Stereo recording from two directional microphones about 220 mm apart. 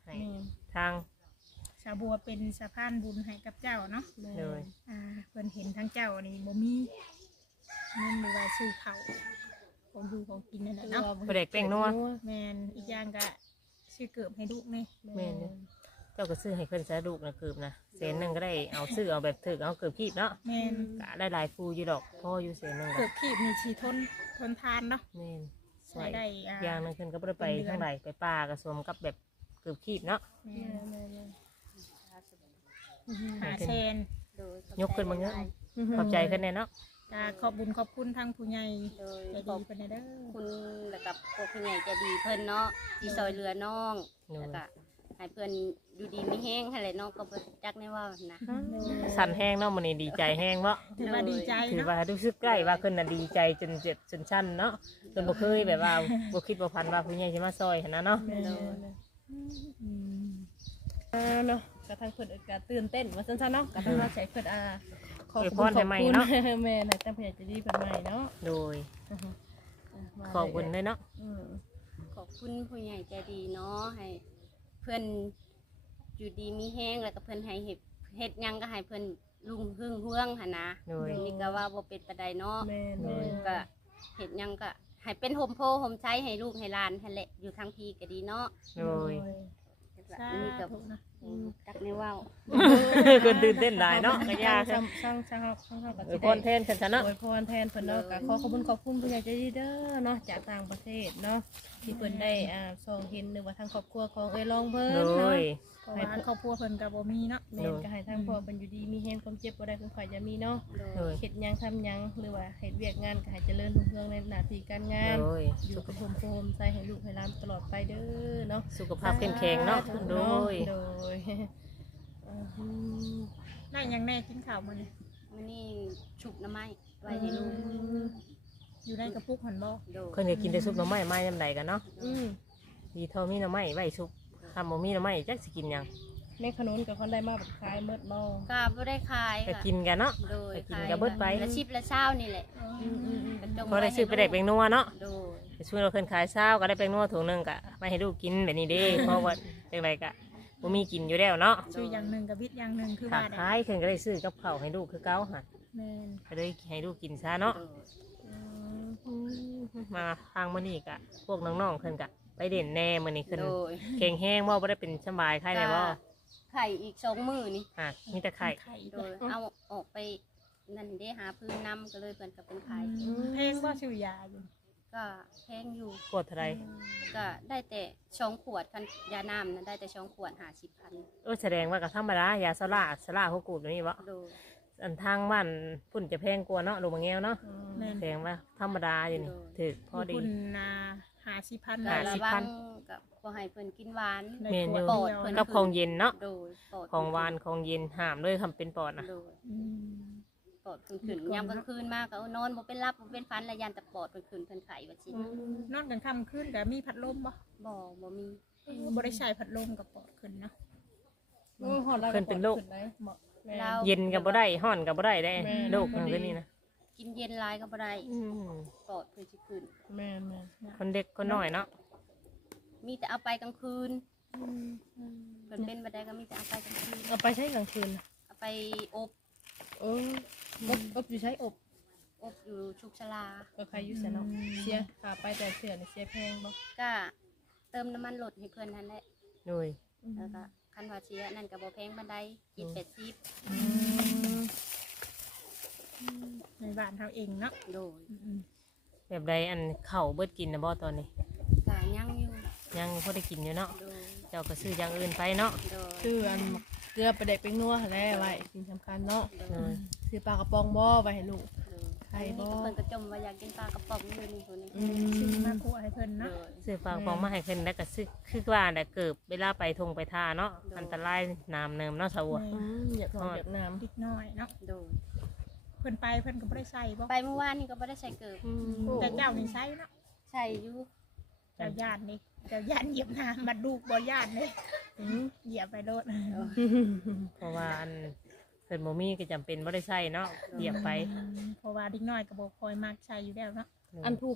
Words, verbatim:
ให้ทางสาวบัวเป็นสะพานบุญให้กับเจ้าเนาะเลยอ่าเพิ่นเห็นทั้งเจ้านี่บ่มีเงินหรือว่าซื้อข้าวของดูของกินนั่นแหละเนาะบ่ได้แป้งนัวแม่นอีกอย่างก็ซื้อเกิบให้ลูกนี่แม่นเจ้าก็ซื้อให้เพิ่นซะลูกนะเกิบนะแสนนึงก็ได้เอาซื้อเอาแบบถึกเอาเกิบคีบเนาะแม่นก็ได้หลายฟูอยู่ดอกพ่ออยู่แสนนึงเกิบคีบนี่สิทนทนทานเนาะแม่นใช้ได้อย่างนึงเพิ่นก็บ่ได้ไปทางใดไปป่าก็สมกับแบบเกิบคีบเนาะแม่นหาเชนยกขึ้นมาเงี้ยขอบใจขึ้นแน่เนาะขอบบุญขอบคุณทางผู้ใหญ่ใจดีเพิ่นเด้อคุณแล้วกับพวกผู้ใหญ่ใจดีเพิ่นเนาะที่ซอยเรือน้องแล้วก็ให้เพิ่นอยู่ดีไม่แห้งให้เลยน้องก็บ่จักแน่ว่านะสั่นแห้งเนาะมื้อนี้ดีใจแห้งเนาะถือว่าดีใจถือว่ารู้สึกใกล้ว่าเพิ่นน่ะดีใจจนเจ็บจนชั้นเนาะจนบ่เคยแบบว่าบ่คิดบ่ฝันว่าผู้ใหญ่สิมาซอยหั่นนะเนาะเนาะกระทั่งเพิ่นก็ตื่นเต้นว่าซั่นๆเนาะกระทั่งว่าใช้เพิ่นอ่าขอบคุณใหม่เนาะแม่น่ะจังเพิ่นจะดีเพิ่นใหม่เนาะโดยขอบคุณเลยเนาะขอบคุณผู้ใหญ่ใจดีเนาะให้เพิ่นอยู่ดีมีแห้งแล้วก็เพิ่นให้เฮ็ดเฮ็ดหยังก็ให้เพิ่นลุงพึ่งเฮืองหั่นนะนี่ก็ว่าบ่เป็นปานใดเนาะก็เฮ็ดหยังก็ให้เป็นโฮมโพโฮมใช้ให้ลูกให้หลานหั่นแหละอยู่ทางพี่ก็ดีเนาะโดยนี่กับจักในว่าวคนตื่นเต้นหลายเนาะกระยาช่างช่างช่างช่างเขากับพรแทนกันซะเนาะพรแทนเพิ่นเนาะก็ขอขอบคุณขอบคุณผู้ใหญ่ใจดีเด้อเนาะจากต่างประเทศเนาะที่เพิ่นได้อ่าส่งเห็นหรือว่าทางครอบครัวของเอ้ยลองเพิ่นเนาะเพราะว่าครอบครัวเพิ่นก็บ่มีเนาะแม่นก็ให้ทางพ่อเพิ่นอยู่ดีมีแฮงความเจ็บบ่ได้ความไข้จะมีเนาะเฮ็ดหยังทำหยังหรือว่าเฮ็ดเวียกงานก็ให้เจริญรุ่งเรืองในหน้าที่การงานอยู่กับผมโฮมใส่ให้ลูกให้หลานตลอดไปเด้อเนาะสุขภาพเข้มแข็งเนาะโดยโดยได้ยังแน่กินข้าวมื้อนี้มื้อนี้ฉุบน้ำไม้ไว้ให้ลูกอยู่ในกระปุกหั่นบ่เพิ่นก็กินแต่ซุปน้ำไม้ไม้ยามใดกันเนาะอือดีเท่ามีน้ำไม้ไว้ซุปถ้าบ่มีน้ำไม้จักสิกินหยังแม่ขนุนกับคนได้มาขายเบิดบ่ก็บ่ได้ขายก็กินกันเนาะโดยกินก็เบิดไปละสิบละเช้านี่แหละพอได้ซื้อไปแดกแป้งนัวเนาะโดยช่วยเราเพิ่นขายเช้าก็ได้แป้งนัวถุงนึงก็มาให้ลูกกินแบบนี้เด้เพราะว่าจังไดก็บ่มีกินอยู่แล้วเนาะซื้ออย่างนึงกับวิทย์อย่างนึงคือว่าขายเพิ่นก็ได้ซื้อกับข้าวให้ลูกคือเก่าหั่นแม่นก็เลยให้ลูกกินซะเนาะมาทางมื้อนี้ก็พวกน้องๆเพิ่นก็ไปเด่นแน่มื้อนี้ขึ้นแข็งแห้งบ่บ่ได้เป็นสบายไข้ได้บ่ไข่อีกสองมื้อนี่อ่ะมีแต่ไข่โดยเอาออกไปนั่นได้หาพื้นน้ำก็เลยเพิ่นก็เป็นไข่แพงบ่ซื้อยาอยู่ก็แพงอยู่ขวดเท่าไหร่ก็ได้แต่สองขวดคันยาน้ำนั้นได้แต่สองขวดห้าสิบพันเออแสดงว่าก็ธรรมดายาซาร่าซาร่าฮู้กูดนี่บ่อันทางบ้านพุ่นจะแพงกว่าเนาะโรงแก้วเนาะแพงว่าธรรมดาอยู่นี่ถือพอดีพุ่นน่ะห้าสิบพันห้าสิบพันกับพอให้เพิ่นกินหวานเมนอยู่กับของเย็นเนาะของหวานของเย็นห้ามเลยทำเป็นปอดนะปอดขึ้นยามกลางคืนมากก็นอนบ่เป็นรับบ่เป็นฟันระยันแต่ปอดขึ้นเพิ่นไข้ว่าสินอนกลางค่ำคืนก็มีพัดลมบ่บ่บ่มีบ่ได้ใช้พัดลมกับปอดขึ้นเนาะเพิ่นเป็นโรคเย็นก็บ่ได้ร้อนก็บ่ได้ได้โรคอย่างนี้นะกินเย็นหลายก็บ่ได้ปอดเพิ่นสิขึ้นแม่ๆคนเด็กคนน้อยเนาะมีแต่เอาไปกลางคืนเพิ่นเป็นบ่ได้ก็มีแต่เอาไปกลางคืนเอาไปใช้กลางคืนเอาไปอบเอออบอบอยู่ใช้อบอบอยู่ชุกชลาก็ใครอยู่เสียเนาะเสียขาไปแต่เสียนี่เสียแพงบ่ก็เติมน้ำมันรถให้เพิ่นนั่นแหละโดยแล้วก็คันว่าเสียนั่นก็บ่แพงปานใดกินแปดสิบในบ้านเฮาเองเนาะโดยแบบใดอันข้าวเบิดกินนะบ่ตอนนี้ก็ยังอยู่ยังพอได้กินอยู่เนาะเจ้าก็ซื้ออย่างอื่นไปเนาะซื้ออันเกลือประเด็กเป็นนัวแล้วไว้สิ่งสำคัญเนาะซื้อปลากระป๋องบ่ไว้ให้ลูกไข่บ่เพิ่นก็จมว่าอยากกินปลากระป๋องอยู่นี่คนนี้ซื้อมาคั่วให้เพิ่นเนาะซื้อปลากระป๋องมาให้เพิ่นแล้วก็ซื้อคือว่าน่ะเกิบเวลาไปทงไปท่าเนาะอันตรายน้ำเนิมเนาะสาวอยากลองอยากน้ำนิดน้อยเนาะโดยเพิ่นไปเพิ่นก็บ่ได้ใส่บ่ไปเมื่อวานนี่ก็บ่ได้ใส่เกิบแต่เจ้านี่ใส่เนาะใส่อยู่เจ้าย่านนี่เจ้าย่านเหยียบน้ำมาดูบ่ย่านเลยเหยียบไปโดดเพราะว่าอันเพิ่นบ่มีก็จำเป็นบ่ได้ใส่เนาะเหยียบไปเพราะว่าเด็กน้อยก็บ่ค่อยมักใส่อยู่แล้วเนาะอันผู้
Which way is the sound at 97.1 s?
40° left (ahead or behind).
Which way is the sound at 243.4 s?
35° left (ahead or behind).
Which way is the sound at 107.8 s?
40° left (ahead or behind).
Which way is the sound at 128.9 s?
55° left (ahead or behind).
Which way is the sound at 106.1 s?
55° left (ahead or behind).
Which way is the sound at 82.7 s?
40° left (ahead or behind).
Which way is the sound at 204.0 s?
Centre (ahead or behind).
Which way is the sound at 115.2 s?
5° left (ahead or behind).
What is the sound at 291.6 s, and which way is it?
Speech, 50° left (ahead or behind).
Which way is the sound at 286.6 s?
30° left (ahead or behind).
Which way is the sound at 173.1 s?
55° left (ahead or behind).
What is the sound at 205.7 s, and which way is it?
Speech, 55° left (ahead or behind).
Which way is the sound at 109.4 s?
40° left (ahead or behind).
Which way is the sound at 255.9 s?
35° left (ahead or behind).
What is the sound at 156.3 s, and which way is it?
Speech, 5° left (ahead or behind).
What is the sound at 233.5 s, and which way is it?
Speech, 35° left (ahead or behind).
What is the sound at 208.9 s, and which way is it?
Speech, 55° left (ahead or behind).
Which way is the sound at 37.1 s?
55° left (ahead or behind).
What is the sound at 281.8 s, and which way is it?
Speech, 55° left (ahead or behind).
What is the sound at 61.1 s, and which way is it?
Speech, 35° left (ahead or behind).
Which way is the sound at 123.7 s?
55° left (ahead or behind).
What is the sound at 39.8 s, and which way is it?
Speech, 50° left (ahead or behind).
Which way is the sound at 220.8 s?
5° left (ahead or behind).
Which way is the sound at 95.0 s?
40° left (ahead or behind).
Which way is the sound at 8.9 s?
55° left (ahead or behind).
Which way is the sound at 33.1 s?
45° left (ahead or behind).